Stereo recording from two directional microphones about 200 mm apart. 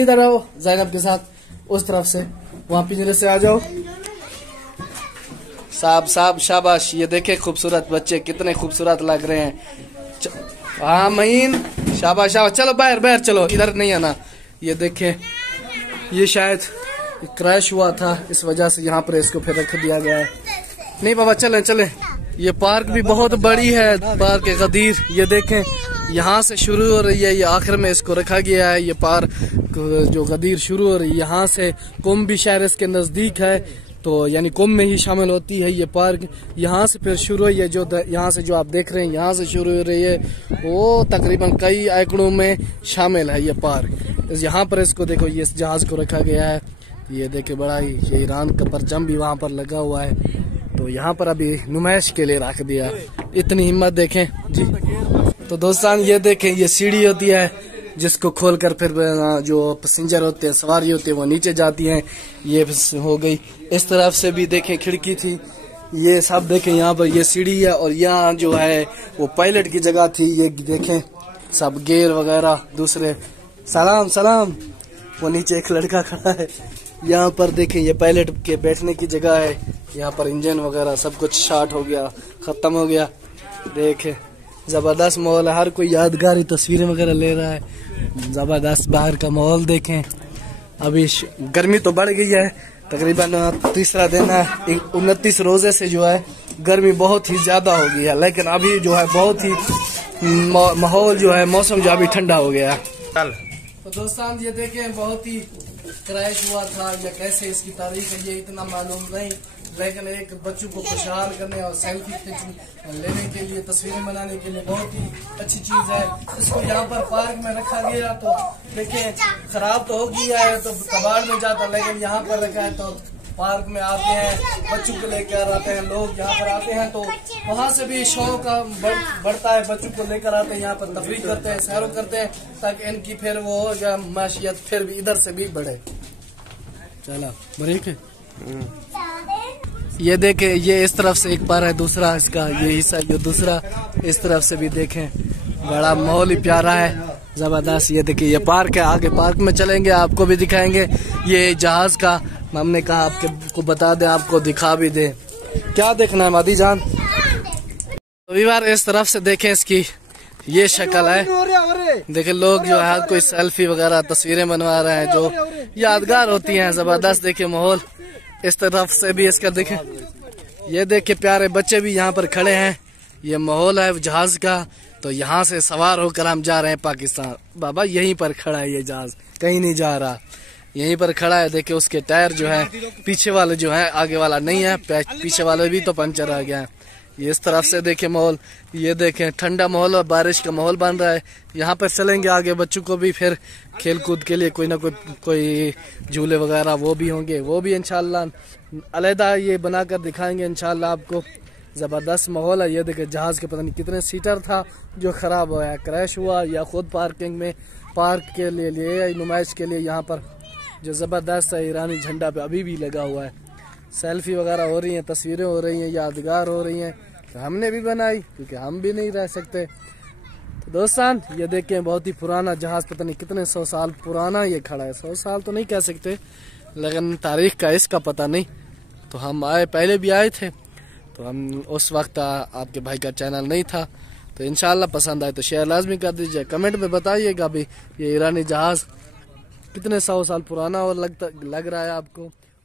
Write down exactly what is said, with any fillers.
इधर आओ ज़ैनब के साथ उस तरफ से, वहाँ पिंजरे से आ जाओ। साहब साहब शाबाश। ये देखे खूबसूरत बच्चे कितने खूबसूरत लग रहे हैं। हाँ महीन शाबाश शाबाश। चलो बाहर बाहर चलो, इधर नहीं आना। ये देखे ये शायद क्रैश हुआ था, इस वजह से यहाँ पर इसको फिर रख दिया गया है। नहीं बाबा चले चले। ये पार्क भी बहुत बड़ी है, पार्क गदीर। ये देखें यहाँ से शुरू हो रही है, ये आखिर में इसको रखा गया है। ये पार्क जो गदीर शुरू हो रही है, यहाँ से कुंभ भी शहर इसके नजदीक है, तो यानी कुंभ में ही शामिल होती है ये पार्क। यहाँ से फिर शुरू है, ये जो यहाँ से जो आप देख रहे हैं यहाँ से शुरू हो रही है, वो तकरीबन कई एकड़ों में शामिल है ये पार्क। यहाँ पर इसको देखो, ये जहाज को रखा गया है। ये देखे बड़ा ही, ये ईरान का परचम भी वहाँ पर लगा हुआ है, तो यहाँ पर अभी नुमाइश के लिए रख दिया। इतनी हिम्मत देखें जी। तो दोस्तान ये देखें, ये सीढ़ी होती है जिसको खोलकर फिर जो पैसेंजर होते हैं, सवारी होती है, वो नीचे जाती हैं। ये हो गई। इस तरफ से भी देखें खिड़की थी। ये सब देखें यहाँ पर ये सीढ़ी है, और यहाँ जो है वो पायलट की जगह थी। ये देखें सब गेयर वगैरह दूसरे। सलाम सलाम। वो नीचे एक लड़का खड़ा है। यहाँ पर देखें ये पायलट के बैठने की जगह है। यहाँ पर इंजन वगैरह सब कुछ शार्ट हो गया, खत्म हो गया। देखें जबरदस्त माहौल है, हर कोई यादगारी तस्वीरें वगैरह ले रहा है। जबरदस्त बाहर का माहौल देखें। अभी गर्मी तो बढ़ गई है, तकरीबन तीसरा दिन है, उनतीस रोजे से जो है गर्मी बहुत ही ज्यादा हो गई है, लेकिन अभी जो है बहुत ही माहौल जो है, मौसम जो अभी ठंडा हो गया है। तो दोस्तान ये देखें बहुत ही क्रैश हुआ था, या कैसे इसकी तारीख है ये इतना मालूम नहीं, लेकिन एक बच्चों को खुशहाल करने और सेल्फी लेने के लिए, तस्वीरें बनाने के लिए बहुत ही अच्छी चीज है। इसको यहाँ पर पार्क में रखा गया, तो देखिए खराब तो हो गया है तो कबाड़ में जाता, लेकिन यहाँ पर रखा है तो पार्क में आते हैं, बच्चों को लेकर आते हैं लोग, यहाँ पर आते हैं तो वहाँ से भी शौक बढ़, बढ़ता है। बच्चों को लेकर आते हैं, यहाँ पर तफरीह करते हैं, सैर करते हैं, ताकि इनकी फिर वो माशियत फिर भी इधर से भी बढ़े। चला बरीक है। ये देखें, ये इस तरफ से एक बार है, दूसरा इसका ये हिस्सा, ये दूसरा इस तरफ से भी देखें। बड़ा माहौल ही प्यारा है, जबरदस्त। ये देखिए ये पार्क है, आगे पार्क में चलेंगे, आपको भी दिखाएंगे। ये जहाज का हमने कहा आपको बता दें, आपको दिखा भी दें। क्या देखना है मादी जान? अभी बार इस तरफ से देखें, इसकी ये शक्ल है। देखें लोग जो है कोई सेल्फी वगैरह तस्वीरें बनवा रहे हैं जो यादगार होती हैं। जबरदस्त देखिए माहौल। इस तरफ से भी इसका देखें, ये देखे प्यारे बच्चे भी यहाँ पर खड़े हैं। ये माहौल है जहाज का, तो यहाँ से सवार होकर हम जा रहे हैं पाकिस्तान। बाबा यहीं पर खड़ा है ये जहाज, कहीं नहीं जा रहा, यहीं पर खड़ा है। देखिए उसके टायर जो है पीछे वाले जो है, आगे वाला नहीं है, पीछे वाले भी तो पंचर आ गया है। ये इस तरफ से देखे माहौल, ये देखें ठंडा माहौल और बारिश का माहौल बन रहा है। यहाँ पर चलेंगे आगे, बच्चों को भी फिर खेल कूद के लिए कोई ना कोई कोई झूले वगैरह वो भी होंगे, वो भी इंशाल्लाह अलहदा ये बनाकर दिखाएंगे इंशाल्लाह आपको। जबरदस्त माहौल है। ये देखे जहाज के पता नहीं कितने सीटर था जो खराब हुआ, क्रैश हुआ, या खुद पार्किंग में पार्क के लिए लिए नुमाइश के लिए यहाँ पर जो जबरदस्त है ईरानी झंडा पे अभी भी लगा हुआ है। सेल्फी वगैरह हो रही हैं, तस्वीरें हो रही हैं, यादगार हो रही हैं, तो हमने भी बनाई क्योंकि हम भी नहीं रह सकते। तो दोस्तान ये देखें बहुत ही पुराना जहाज, पता नहीं कितने सौ साल पुराना ये खड़ा है। सौ साल तो नहीं कह सकते, लेकिन तारीख का इसका पता नहीं। तो हम आए, पहले भी आए थे, तो हम उस वक्त आपके भाई का चैनल नहीं था। तो इंशाल्लाह पसंद आए तो शेयर लाजमी कर दीजिए, कमेंट में बताइएगा भी ये ईरानी जहाज कितने सौ साल पुराना और लगता लग रहा है आपको।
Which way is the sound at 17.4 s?
25° left (ahead or behind).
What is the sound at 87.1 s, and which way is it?
A man's voice, 10° left (ahead or behind).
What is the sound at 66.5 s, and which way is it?
A man's voice, centre (ahead or behind).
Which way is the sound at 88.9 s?
20° left (ahead or behind).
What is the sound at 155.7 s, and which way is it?
A man's voice, 25° right (ahead or behind).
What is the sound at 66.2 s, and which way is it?
A man's voice, 15° right (ahead or behind).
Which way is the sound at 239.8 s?
Centre (ahead or behind).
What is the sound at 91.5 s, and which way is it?
Speech, centre (ahead or behind).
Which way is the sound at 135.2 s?
10° left (ahead or behind).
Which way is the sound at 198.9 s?
Centre (ahead or behind).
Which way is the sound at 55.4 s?
Centre (ahead or behind).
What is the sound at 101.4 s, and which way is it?
Speech, centre (ahead or behind).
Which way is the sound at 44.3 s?
25° left (ahead or behind).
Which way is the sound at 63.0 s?
15° left (ahead or behind).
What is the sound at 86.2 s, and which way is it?
Speech, 20° right (ahead or behind).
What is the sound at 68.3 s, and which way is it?
A man's voice, centre (ahead or behind).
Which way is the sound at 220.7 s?
Centre (ahead or behind).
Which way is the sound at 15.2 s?
55° right (ahead or behind).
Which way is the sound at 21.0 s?
15° left (ahead or behind).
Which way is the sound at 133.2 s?
Centre (ahead or behind).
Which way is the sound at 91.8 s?
15° right (ahead or behind).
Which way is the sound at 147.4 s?
25° right (ahead or behind).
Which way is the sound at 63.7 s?
Centre (ahead or behind).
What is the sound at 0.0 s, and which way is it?
Speech, 20° left (ahead or behind).